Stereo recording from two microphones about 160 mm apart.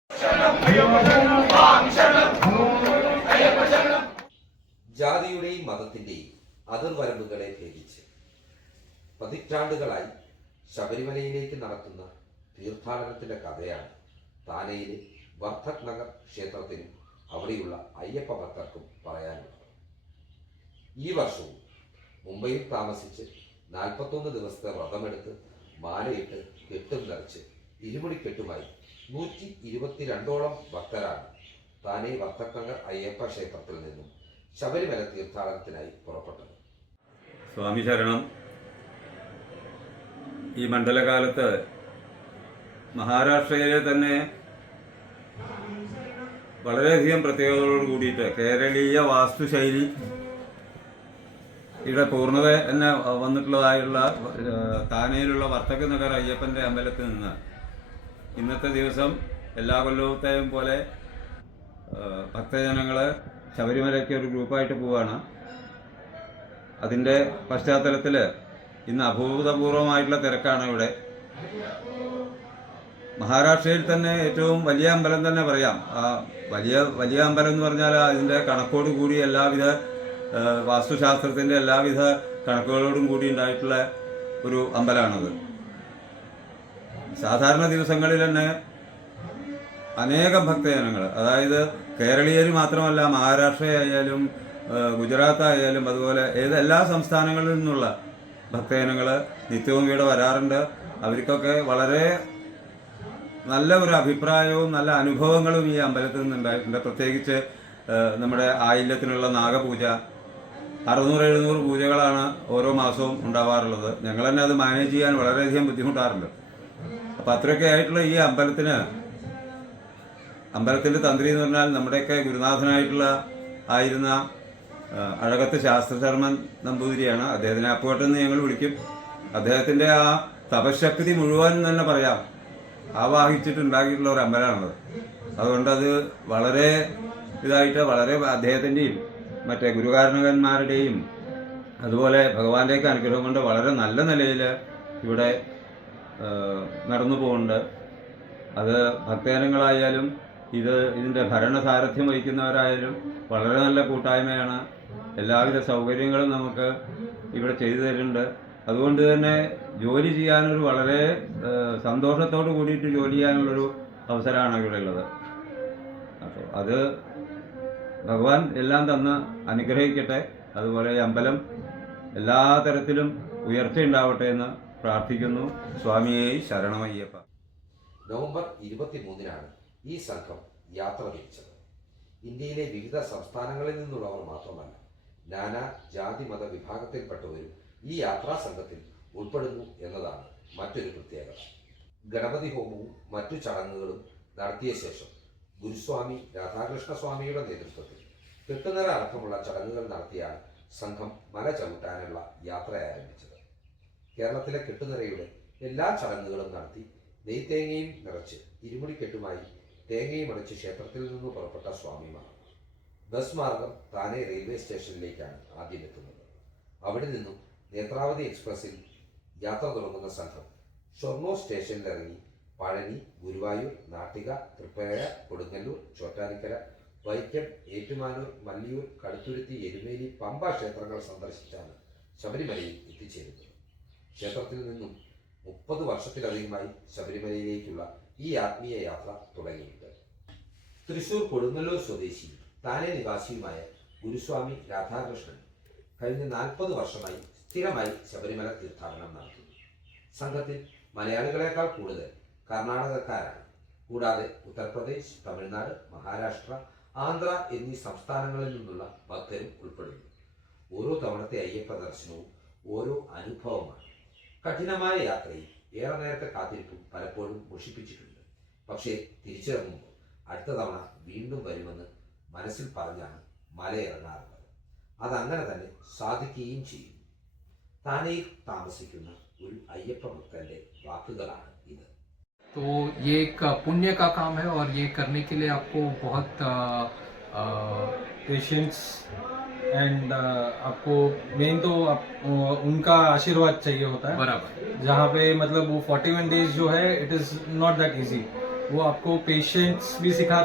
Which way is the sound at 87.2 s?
10° right (ahead or behind).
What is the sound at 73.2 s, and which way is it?
Speech, 5° right (ahead or behind).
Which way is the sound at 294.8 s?
20° right (ahead or behind).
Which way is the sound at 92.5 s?
10° right (ahead or behind).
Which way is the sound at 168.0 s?
20° right (ahead or behind).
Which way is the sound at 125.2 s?
15° right (ahead or behind).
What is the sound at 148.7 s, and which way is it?
Speech, 20° right (ahead or behind).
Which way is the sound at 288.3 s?
20° right (ahead or behind).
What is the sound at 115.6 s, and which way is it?
A man's voice, 10° right (ahead or behind).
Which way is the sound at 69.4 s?
5° right (ahead or behind).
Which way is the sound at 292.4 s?
20° right (ahead or behind).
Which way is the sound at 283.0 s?
15° left (ahead or behind).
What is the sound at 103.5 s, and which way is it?
Mantra, 10° right (ahead or behind).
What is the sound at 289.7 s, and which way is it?
A man's voice, 20° right (ahead or behind).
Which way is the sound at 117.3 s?
15° right (ahead or behind).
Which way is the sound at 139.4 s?
15° right (ahead or behind).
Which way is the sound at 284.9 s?
15° left (ahead or behind).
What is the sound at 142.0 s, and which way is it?
A man's voice, 15° right (ahead or behind).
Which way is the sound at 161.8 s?
20° right (ahead or behind).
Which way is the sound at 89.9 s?
10° right (ahead or behind).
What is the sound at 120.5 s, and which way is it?
A man's voice, 10° right (ahead or behind).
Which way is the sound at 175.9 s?
15° right (ahead or behind).